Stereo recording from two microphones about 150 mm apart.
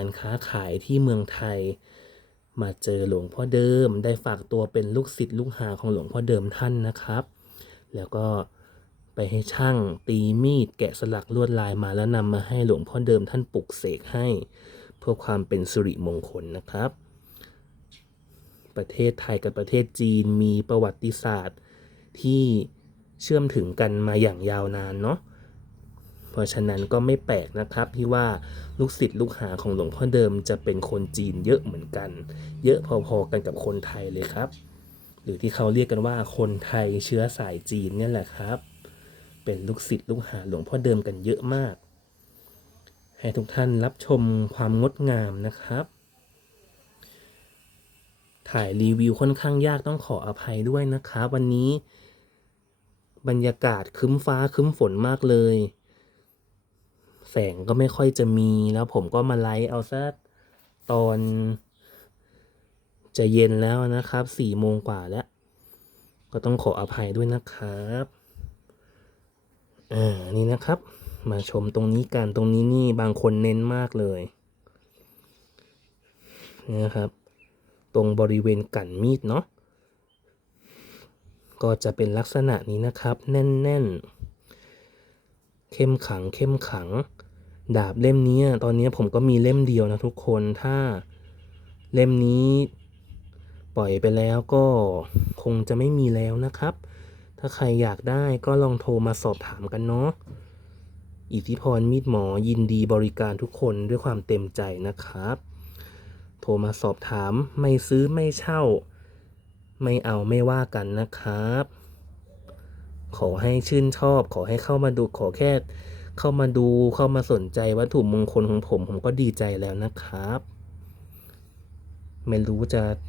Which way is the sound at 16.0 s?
15° left (ahead or behind).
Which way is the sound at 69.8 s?
25° left (ahead or behind).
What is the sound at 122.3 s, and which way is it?
Speech, 25° left (ahead or behind).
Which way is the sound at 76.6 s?
20° left (ahead or behind).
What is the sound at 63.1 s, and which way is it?
Speech, 30° left (ahead or behind).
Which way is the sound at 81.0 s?
20° left (ahead or behind).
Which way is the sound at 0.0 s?
35° left (ahead or behind).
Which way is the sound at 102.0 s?
5° left (ahead or behind).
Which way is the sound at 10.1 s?
35° left (ahead or behind).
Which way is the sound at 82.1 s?
25° left (ahead or behind).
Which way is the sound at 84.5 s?
25° left (ahead or behind).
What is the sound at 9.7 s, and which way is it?
Speech, 20° left (ahead or behind).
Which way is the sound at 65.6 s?
15° left (ahead or behind).